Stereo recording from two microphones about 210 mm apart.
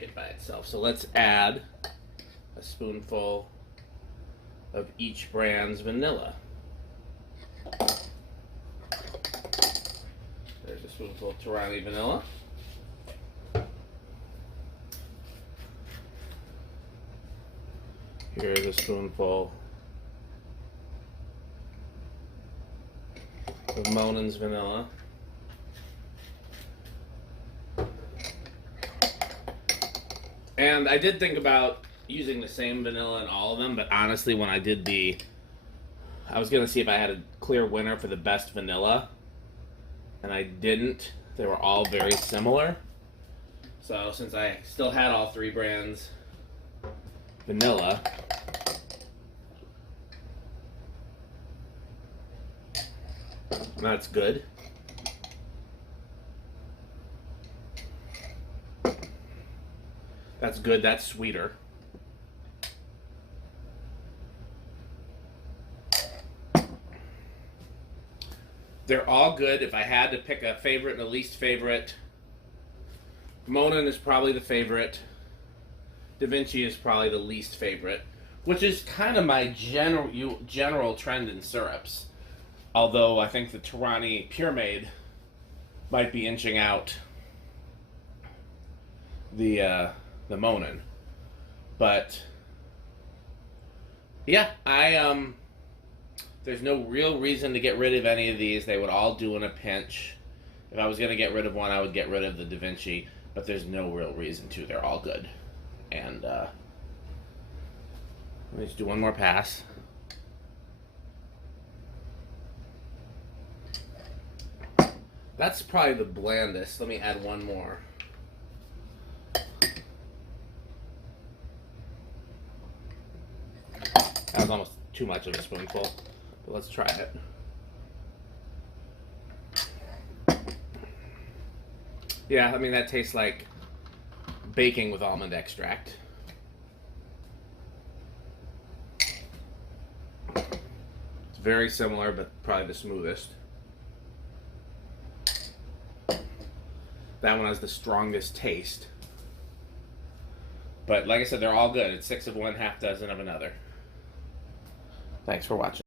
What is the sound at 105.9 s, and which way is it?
Speech, 35° left (ahead or behind).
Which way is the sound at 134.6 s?
45° left (ahead or behind).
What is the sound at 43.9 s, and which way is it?
Speech, 55° left (ahead or behind).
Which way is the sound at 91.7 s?
40° left (ahead or behind).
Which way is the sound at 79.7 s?
15° left (ahead or behind).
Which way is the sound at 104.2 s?
35° left (ahead or behind).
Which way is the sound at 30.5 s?
45° left (ahead or behind).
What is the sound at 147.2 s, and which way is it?
Speech, 50° left (ahead or behind).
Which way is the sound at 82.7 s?
35° left (ahead or behind).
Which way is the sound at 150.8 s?
35° left (ahead or behind).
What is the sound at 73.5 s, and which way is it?
Speech, 55° left (ahead or behind).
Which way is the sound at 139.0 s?
50° left (ahead or behind).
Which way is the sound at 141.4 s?
50° left (ahead or behind).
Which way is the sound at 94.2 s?
50° left (ahead or behind).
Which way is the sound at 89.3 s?
35° left (ahead or behind).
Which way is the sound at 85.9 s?
35° left (ahead or behind).